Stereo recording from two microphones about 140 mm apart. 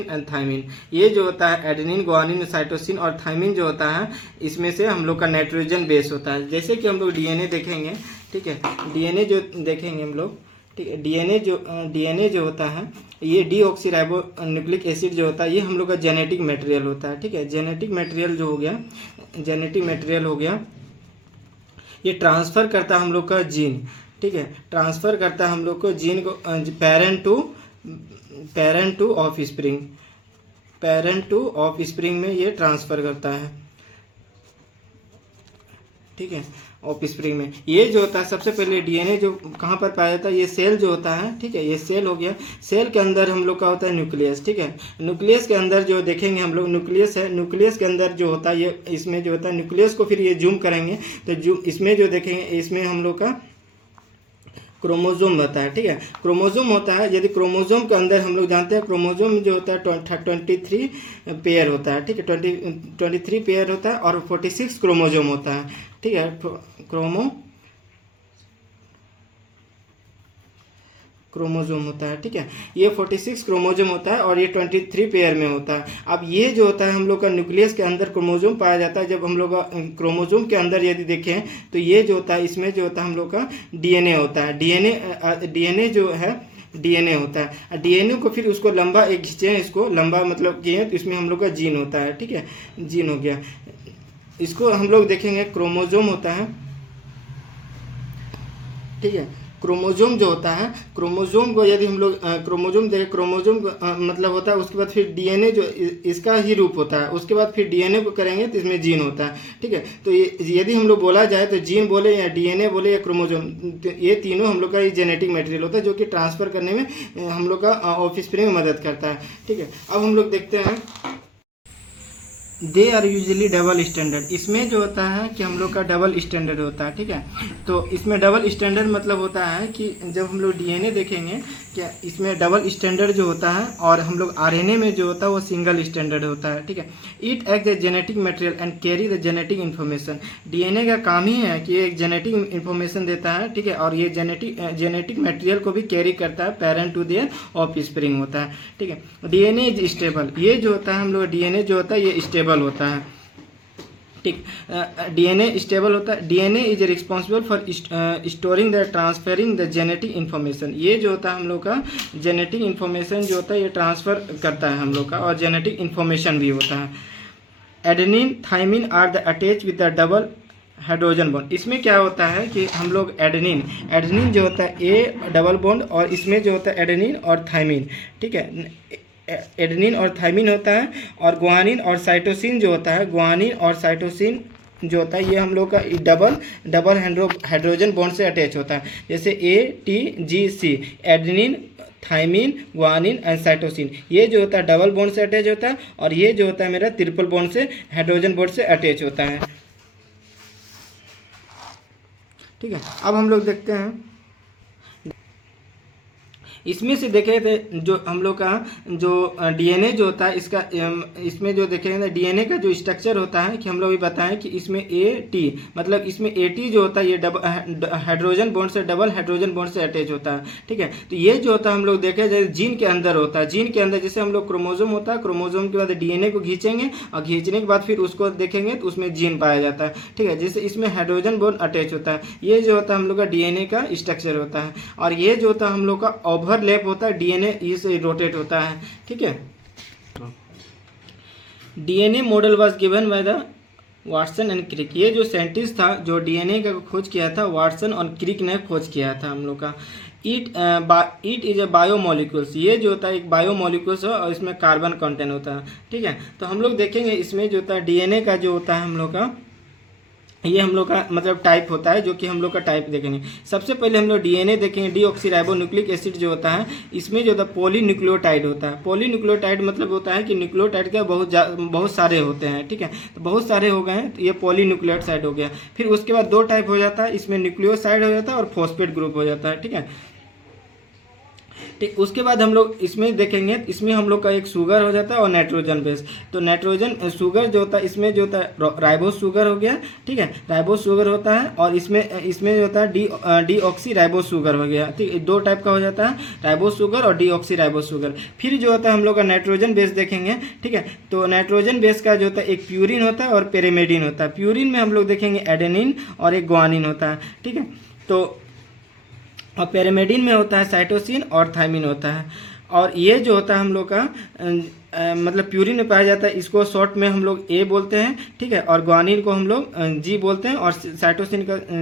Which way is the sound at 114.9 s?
65° right (ahead or behind).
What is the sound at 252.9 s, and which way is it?
A man's voice, 40° right (ahead or behind).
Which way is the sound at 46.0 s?
50° right (ahead or behind).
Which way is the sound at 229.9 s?
40° right (ahead or behind).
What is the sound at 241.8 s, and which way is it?
Speech, 40° right (ahead or behind).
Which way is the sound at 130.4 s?
25° right (ahead or behind).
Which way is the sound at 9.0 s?
40° right (ahead or behind).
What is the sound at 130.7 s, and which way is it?
Speech, 40° right (ahead or behind).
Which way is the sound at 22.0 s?
40° right (ahead or behind).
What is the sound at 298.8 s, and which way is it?
Speech, 55° right (ahead or behind).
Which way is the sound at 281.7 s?
50° right (ahead or behind).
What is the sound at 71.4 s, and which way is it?
Speech, 60° right (ahead or behind).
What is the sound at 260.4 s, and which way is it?
A man's voice, 45° right (ahead or behind).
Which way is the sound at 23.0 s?
40° right (ahead or behind).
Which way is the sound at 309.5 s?
55° right (ahead or behind).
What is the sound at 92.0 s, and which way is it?
Speech, 70° right (ahead or behind).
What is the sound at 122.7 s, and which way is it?
Speech, 40° right (ahead or behind).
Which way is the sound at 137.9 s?
40° right (ahead or behind).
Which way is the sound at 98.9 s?
65° right (ahead or behind).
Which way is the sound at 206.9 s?
40° right (ahead or behind).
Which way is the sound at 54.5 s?
65° right (ahead or behind).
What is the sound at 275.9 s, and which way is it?
Speech, 50° right (ahead or behind).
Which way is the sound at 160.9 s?
35° right (ahead or behind).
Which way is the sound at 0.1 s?
30° right (ahead or behind).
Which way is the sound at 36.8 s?
45° right (ahead or behind).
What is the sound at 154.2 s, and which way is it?
Speech, 40° right (ahead or behind).